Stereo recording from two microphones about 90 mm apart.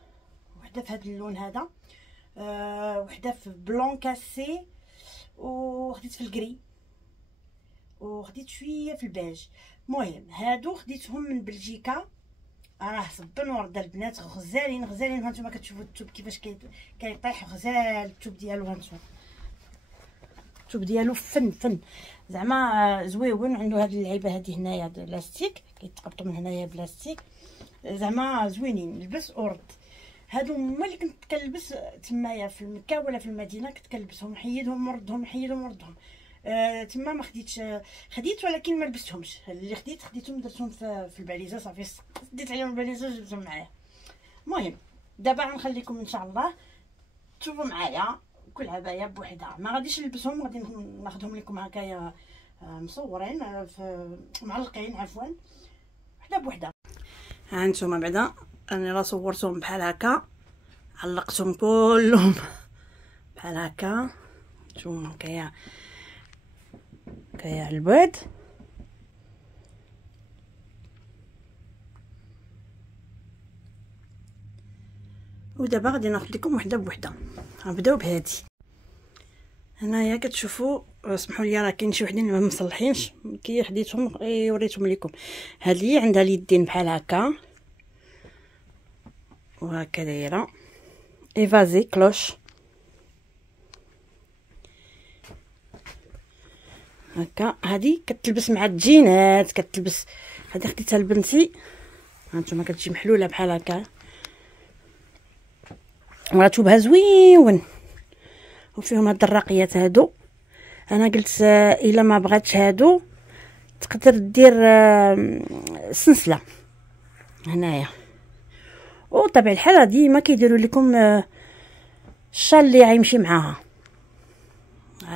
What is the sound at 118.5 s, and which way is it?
Speech, 15° right (ahead or behind).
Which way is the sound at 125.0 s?
5° right (ahead or behind).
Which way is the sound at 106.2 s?
15° right (ahead or behind).